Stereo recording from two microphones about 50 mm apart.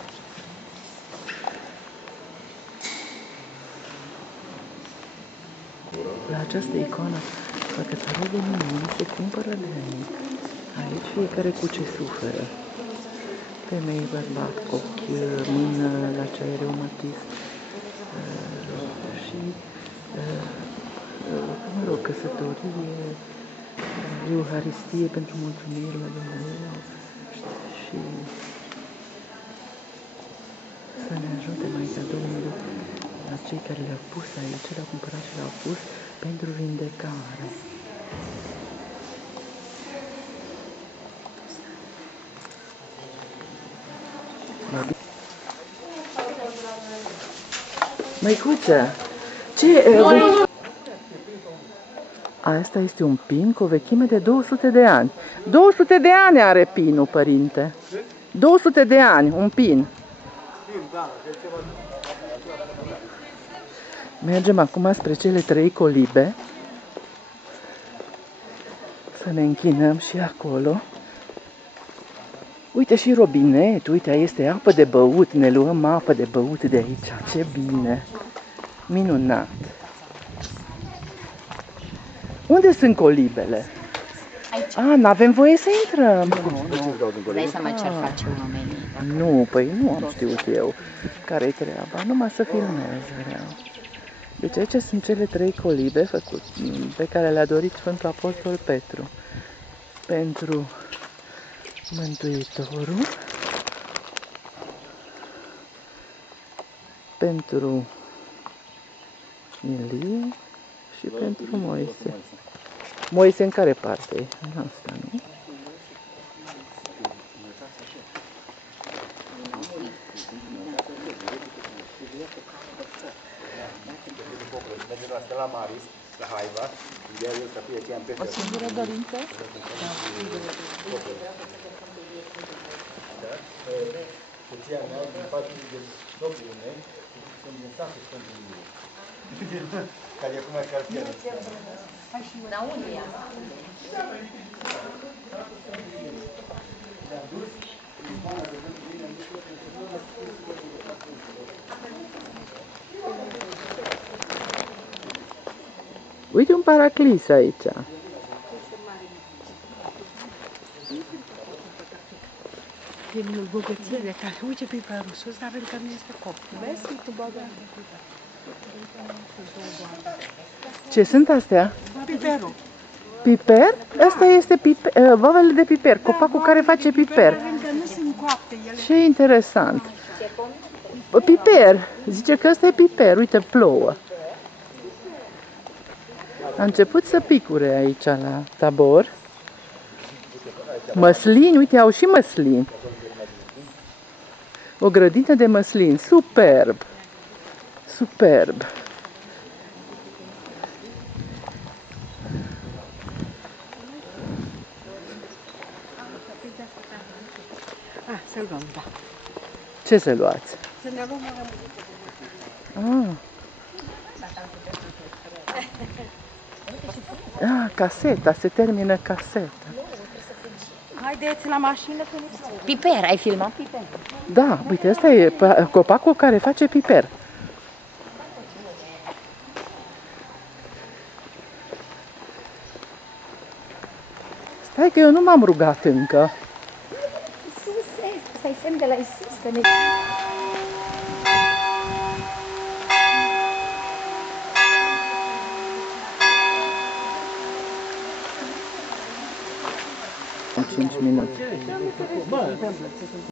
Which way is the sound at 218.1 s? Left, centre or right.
Left.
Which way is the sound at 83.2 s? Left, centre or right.
Left.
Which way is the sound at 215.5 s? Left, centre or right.
Right.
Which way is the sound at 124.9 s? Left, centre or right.
Right.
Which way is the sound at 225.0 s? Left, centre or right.
Left.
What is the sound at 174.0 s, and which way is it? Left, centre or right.
Speech, left.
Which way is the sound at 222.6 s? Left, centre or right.
Right.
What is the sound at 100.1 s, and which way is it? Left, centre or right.
Speech, left.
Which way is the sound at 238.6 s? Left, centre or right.
Left.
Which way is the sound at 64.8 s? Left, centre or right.
Left.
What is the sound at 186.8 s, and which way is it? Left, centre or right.
Speech, left.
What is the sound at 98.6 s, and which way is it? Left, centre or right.
Speech, left.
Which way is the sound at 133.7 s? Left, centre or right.
Right.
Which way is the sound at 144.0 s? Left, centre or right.
Left.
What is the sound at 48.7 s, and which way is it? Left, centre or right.
Speech, left.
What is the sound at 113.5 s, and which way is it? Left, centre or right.
Speech, left.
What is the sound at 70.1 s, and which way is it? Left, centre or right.
Speech, left.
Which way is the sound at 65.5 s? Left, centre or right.
Left.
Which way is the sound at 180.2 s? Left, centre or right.
Left.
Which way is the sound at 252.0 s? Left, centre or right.
Left.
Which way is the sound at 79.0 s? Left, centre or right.
Left.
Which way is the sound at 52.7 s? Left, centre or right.
Left.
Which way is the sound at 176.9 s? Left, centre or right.
Left.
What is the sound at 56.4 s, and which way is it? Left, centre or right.
Speech, left.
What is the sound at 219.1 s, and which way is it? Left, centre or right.
Speech, left.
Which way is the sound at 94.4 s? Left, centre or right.
Left.